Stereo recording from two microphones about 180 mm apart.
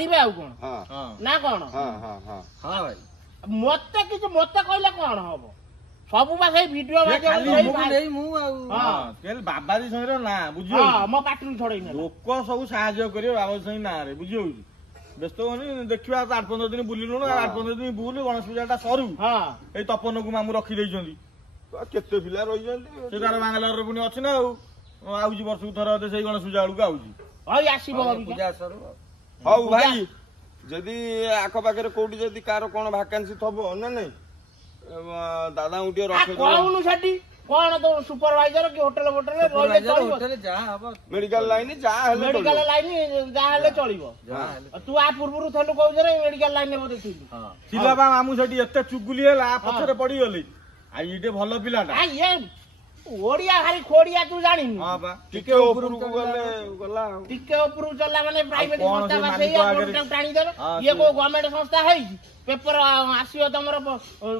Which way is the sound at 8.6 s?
10° right (ahead or behind).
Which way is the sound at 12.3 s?
5° right (ahead or behind).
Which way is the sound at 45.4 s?
55° right (ahead or behind).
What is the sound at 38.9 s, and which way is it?
Speech, 60° right (ahead or behind).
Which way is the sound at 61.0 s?
60° right (ahead or behind).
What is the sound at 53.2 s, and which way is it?
Speech, 60° right (ahead or behind).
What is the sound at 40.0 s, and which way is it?
Speech, 25° right (ahead or behind).